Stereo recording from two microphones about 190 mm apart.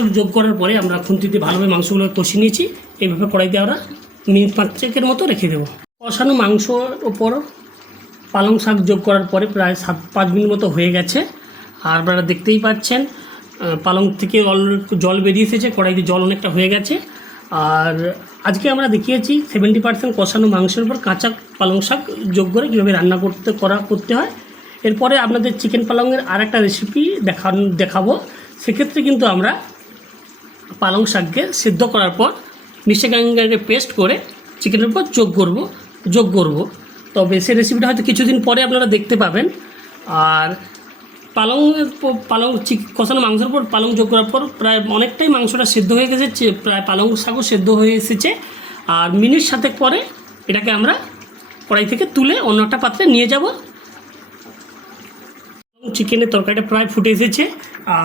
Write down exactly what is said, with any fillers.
যোগ করার পরে আমরা খুন্তিতে ভালোভাবে মাংসগুলো কষিয়ে নিয়েছি। এইভাবে কড়াইতে আমরা মিনিট পাঁচেকের মতো রেখে দেবো। কষানো মাংসর ওপর পালং শাক যোগ করার পরে প্রায় সাত পাঁচ মিনিট মতো হয়ে গেছে। আর আপনারা দেখতেই পাচ্ছেন পালং থেকে জল বেরিয়ে এসেছে, কড়াইতে জল অনেকটা হয়ে গেছে। আর আজকে আমরা দেখিয়েছি সেভেন্টি পার্সেন্ট কষানো মাংসের উপর কাঁচা পালং শাক যোগ করে কীভাবে রান্না করতে করা করতে হয়। এরপরে আপনাদের চিকেন পালংয়ের আর একটা রেসিপি দেখান দেখাবো। সেক্ষেত্রে কিন্তু আমরা পালং শাককে সেদ্ধ করার পর নিষেধাজ্ঞাকে পেস্ট করে চিকেনের উপর যোগ করব যোগ করব তবে সেই রেসিপিটা হয়তো কিছুদিন পরে আপনারা দেখতে পাবেন। আর পালং পালং চিক কষানো মাংসের উপর পালং যোগ করার পর প্রায় অনেকটাই মাংসটা সেদ্ধ হয়ে গেছে, প্রায় পালং শাকও সেদ্ধ হয়ে এসেছে। আর মিনিট সাতেক পরে এটাকে আমরা কড়াই থেকে তুলে অন্য একটা পাত্রে নিয়ে যাব। চিকেনের তরকারিটা প্রায় ফুটে এসেছে।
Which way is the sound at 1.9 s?
50° right (ahead or behind).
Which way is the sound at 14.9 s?
50° right (ahead or behind).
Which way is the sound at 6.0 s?
20° right (ahead or behind).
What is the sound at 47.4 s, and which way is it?
Speech, 75° right (ahead or behind).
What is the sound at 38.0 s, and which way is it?
Speech, 25° right (ahead or behind).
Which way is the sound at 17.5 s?
10° right (ahead or behind).